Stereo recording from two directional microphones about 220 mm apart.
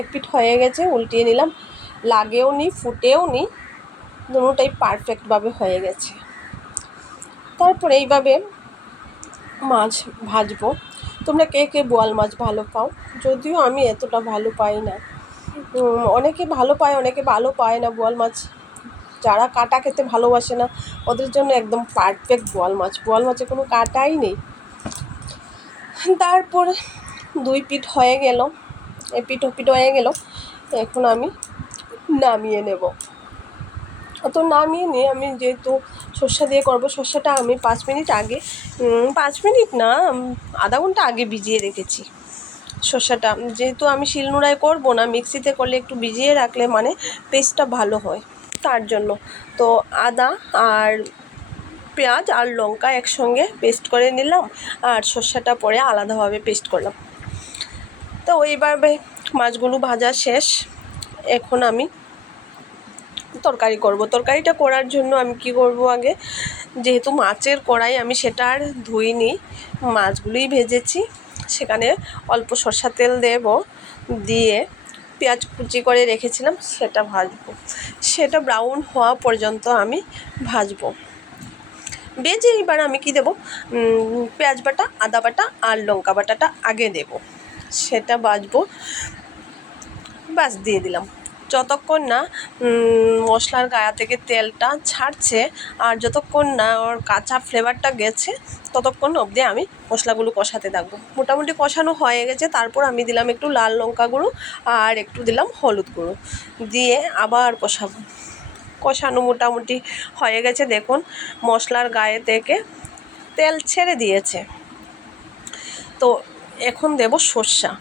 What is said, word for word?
এক পিঠ হয়ে গেছে, উল্টিয়ে নিলাম। লাগেও নি, ফুটেও নি, দুটোটাই পারফেক্টভাবে হয়ে গেছে। তারপরে এইভাবে মাছ ভাজবো। তোমরা কে কে বোয়াল মাছ ভালো পাও? যদিও আমি এতটা ভালো পাই না, অনেকে ভালো পায়, অনেকে ভালো পায় না বোয়াল মাছ। যারা কাটা খেতে ভালোবাসে না ওদের জন্য একদম পারফেক্ট বোয়াল মাছ। বোয়াল মাছে কোনো কাটাই নেই। তারপর দুই পিঠ হয়ে গেল, এই পিঠ পিঠ হয়ে গেল। এখন আমি নামিয়ে নেব। তো নামিয়ে নিয়ে আমি যেহেতু সর্ষে দিয়ে করব, সর্ষেটা আমি পাঁচ মিনিট আগে, পাঁচ মিনিট না আধা ঘন্টা আগে ভিজিয়ে রেখেছি। সর্ষেটা যেহেতু আমি শিলনোড়ায় করব না, মিক্সিতে করলে একটু ভিজিয়ে রাখলে মানে পেস্টটা ভালো হয়, তার জন্য। তো আদা আর পেঁয়াজ আর লঙ্কা একসঙ্গে পেস্ট করে নিলাম, আর সর্ষেটা পরে আলাদাভাবে পেস্ট করলাম। তো এইভাবে মাছগুলো ভাজা শেষ। এখন আমি তরকারি করব। তরকারিটা করার জন্য আমি কি করব, আগে যেহেতু মাছের কড়াই আমি সেটা আর ধুইনি, মাছগুলোই ভেজেছি। সেখানে অল্প সরষা তেল দেব, দিয়ে পেঁয়াজ কুচি করে রেখেছিলাম সেটা ভাজবো। সেটা ব্রাউন হওয়া পর্যন্ত আমি ভাজবো। ভেজে এবার আমি কি দেব, পেঁয়াজ বাটা, আদা বাটা আর লঙ্কা বাটাটা আগে দেব, সেটা ভাজবো। বাস দিয়ে দিলাম। যতক্ষণ না মশলার গায়ে থেকে তেলটা ছাড়ছে আর যতক্ষণ না ওর কাঁচা ফ্লেভারটা গেছে ততক্ষণ অবধি আমি মশলাগুলো কষাতে থাকবো। মোটামুটি কষানো হয়ে গেছে। তারপর আমি দিলাম একটু লাল লঙ্কা গুঁড়ো আর একটু দিলাম হলুদ গুঁড়ো, দিয়ে আবার কষাবো। কষানো মোটামুটি হয়ে গেছে। দেখুন মশলার গায়ে থেকে তেল ছেড়ে দিয়েছে। তো এখন দেব সর্ষা।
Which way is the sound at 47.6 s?
5° left (ahead or behind).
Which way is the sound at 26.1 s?
5° right (ahead or behind).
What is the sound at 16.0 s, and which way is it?
A woman's voice, 10° right (ahead or behind).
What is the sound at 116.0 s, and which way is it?
Speech, centre (ahead or behind).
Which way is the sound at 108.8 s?
Centre (ahead or behind).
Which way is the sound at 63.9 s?
5° left (ahead or behind).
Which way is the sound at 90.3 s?
5° left (ahead or behind).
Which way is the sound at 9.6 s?
10° right (ahead or behind).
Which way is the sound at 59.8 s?
5° left (ahead or behind).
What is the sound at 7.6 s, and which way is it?
A woman's voice, 5° right (ahead or behind).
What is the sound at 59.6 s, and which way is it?
Speech, 30° left (ahead or behind).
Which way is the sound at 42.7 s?
20° right (ahead or behind).